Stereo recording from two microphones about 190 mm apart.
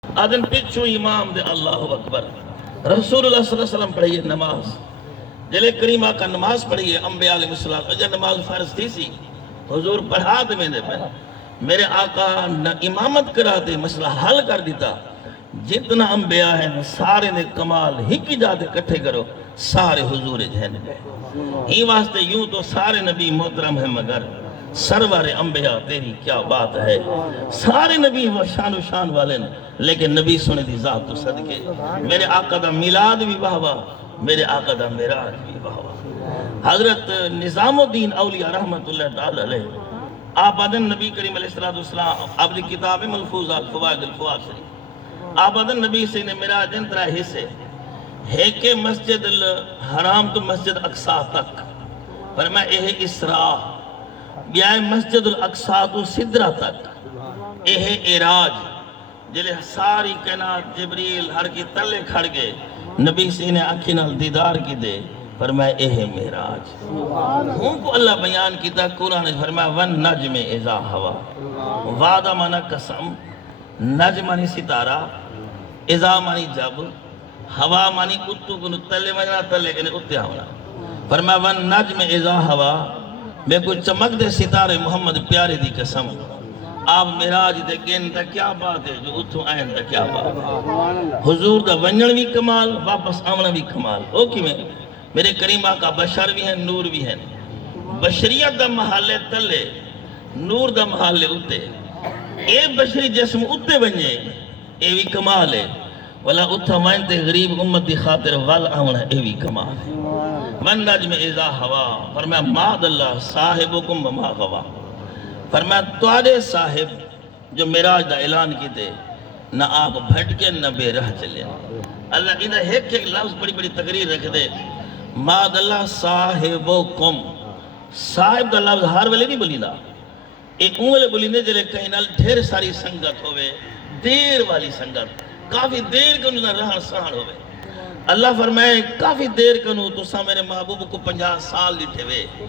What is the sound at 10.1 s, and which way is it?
A man's voice, 25° right (ahead or behind).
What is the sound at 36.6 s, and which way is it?
A man's voice, 30° right (ahead or behind).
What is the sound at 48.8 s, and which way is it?
A man's voice, 30° right (ahead or behind).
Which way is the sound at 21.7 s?
25° right (ahead or behind).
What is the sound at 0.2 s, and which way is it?
A man's voice, 50° left (ahead or behind).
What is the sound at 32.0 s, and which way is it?
A man's voice, 25° right (ahead or behind).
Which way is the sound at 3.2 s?
30° right (ahead or behind).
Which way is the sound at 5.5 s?
25° right (ahead or behind).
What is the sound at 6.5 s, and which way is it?
A man's voice, 60° left (ahead or behind).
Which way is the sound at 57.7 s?
30° right (ahead or behind).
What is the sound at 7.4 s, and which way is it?
A man's voice, 60° left (ahead or behind).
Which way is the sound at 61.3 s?
30° right (ahead or behind).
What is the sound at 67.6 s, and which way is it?
A man's voice, 30° right (ahead or behind).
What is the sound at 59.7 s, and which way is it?
A man's voice, 25° right (ahead or behind).